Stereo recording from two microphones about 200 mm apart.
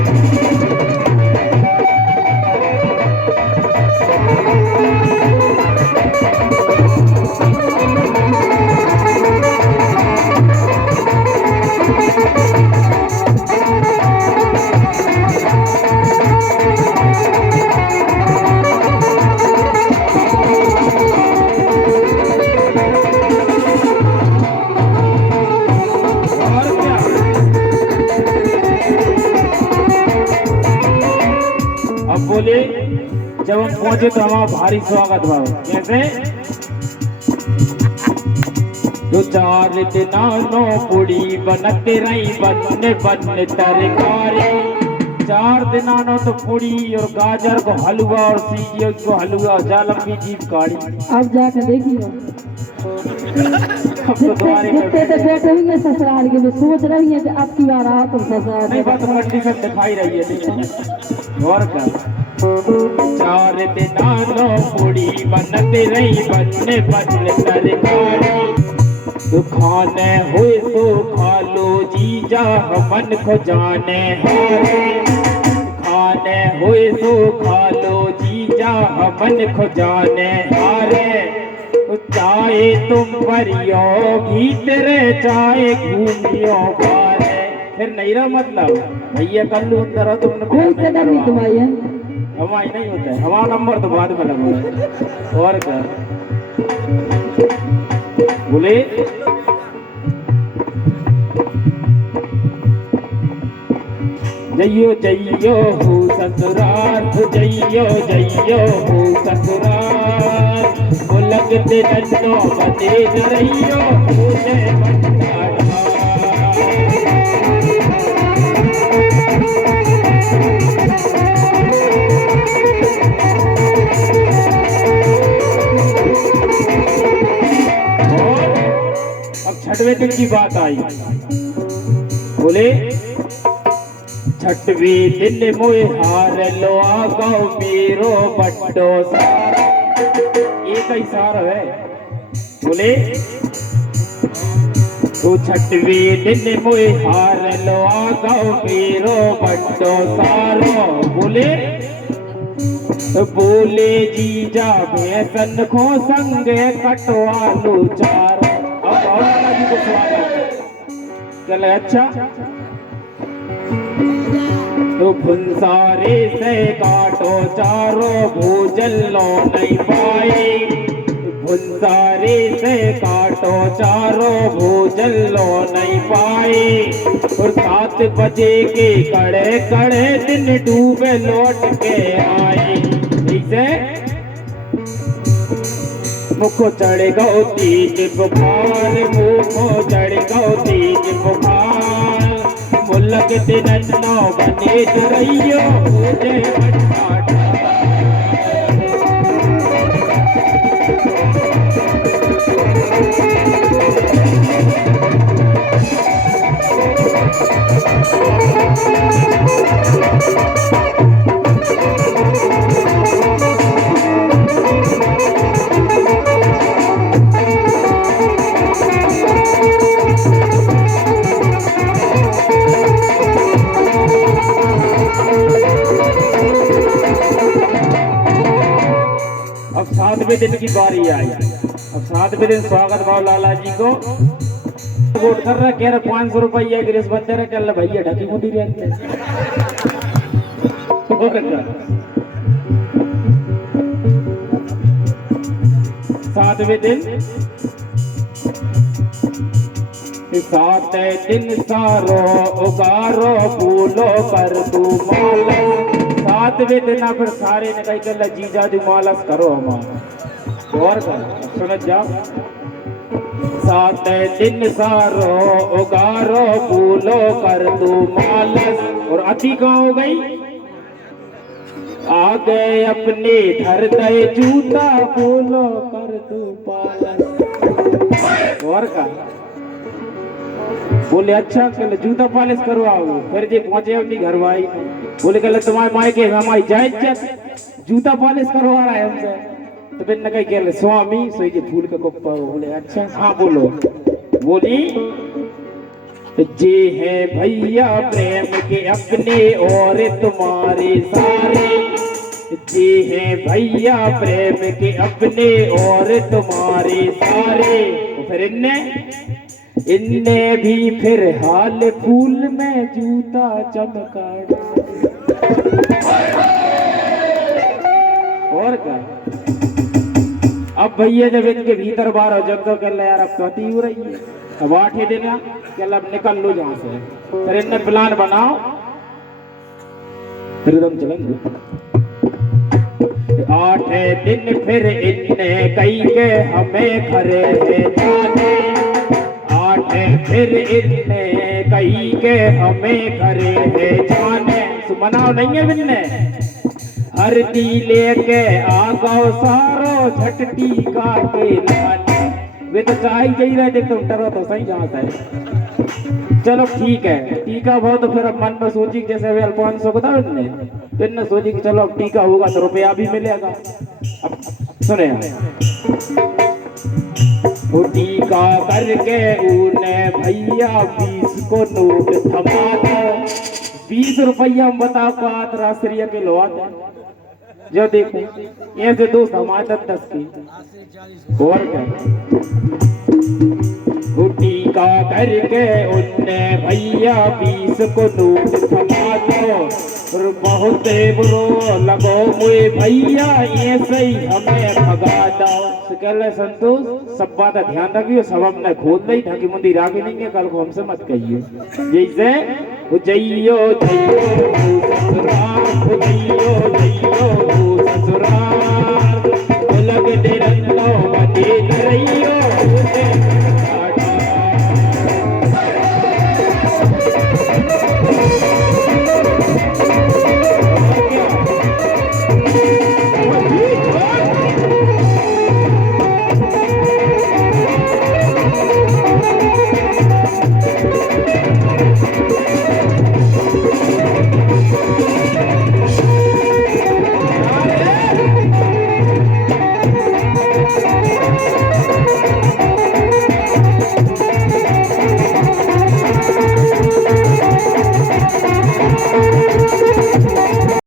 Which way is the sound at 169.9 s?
40° right (ahead or behind).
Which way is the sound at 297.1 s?
35° right (ahead or behind).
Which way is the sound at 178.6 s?
40° right (ahead or behind).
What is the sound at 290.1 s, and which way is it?
Music, 40° right (ahead or behind).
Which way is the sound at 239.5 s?
15° left (ahead or behind).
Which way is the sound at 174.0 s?
40° right (ahead or behind).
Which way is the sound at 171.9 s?
45° right (ahead or behind).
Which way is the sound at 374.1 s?
40° right (ahead or behind).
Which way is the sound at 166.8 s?
45° right (ahead or behind).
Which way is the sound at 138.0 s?
45° right (ahead or behind).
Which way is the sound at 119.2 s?
40° right (ahead or behind).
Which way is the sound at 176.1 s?
40° right (ahead or behind).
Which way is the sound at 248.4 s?
35° right (ahead or behind).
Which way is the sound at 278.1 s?
40° right (ahead or behind).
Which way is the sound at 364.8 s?
40° right (ahead or behind).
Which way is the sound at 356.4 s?
35° right (ahead or behind).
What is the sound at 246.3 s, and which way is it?
Speech, 40° right (ahead or behind).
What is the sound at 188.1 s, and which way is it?
Music, 45° right (ahead or behind).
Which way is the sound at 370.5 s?
35° right (ahead or behind).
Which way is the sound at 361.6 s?
35° right (ahead or behind).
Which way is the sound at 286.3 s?
40° right (ahead or behind).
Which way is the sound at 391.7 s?
35° right (ahead or behind).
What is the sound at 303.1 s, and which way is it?
Music, 40° right (ahead or behind).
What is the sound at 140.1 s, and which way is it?
Music, 40° right (ahead or behind).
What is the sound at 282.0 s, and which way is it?
Music, 40° right (ahead or behind).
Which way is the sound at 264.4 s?
40° right (ahead or behind).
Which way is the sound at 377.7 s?
35° right (ahead or behind).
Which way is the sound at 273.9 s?
40° right (ahead or behind).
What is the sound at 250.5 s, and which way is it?
Music, 40° right (ahead or behind).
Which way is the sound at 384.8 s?
35° right (ahead or behind).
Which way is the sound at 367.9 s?
40° right (ahead or behind).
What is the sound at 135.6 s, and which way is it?
Speech, 40° right (ahead or behind).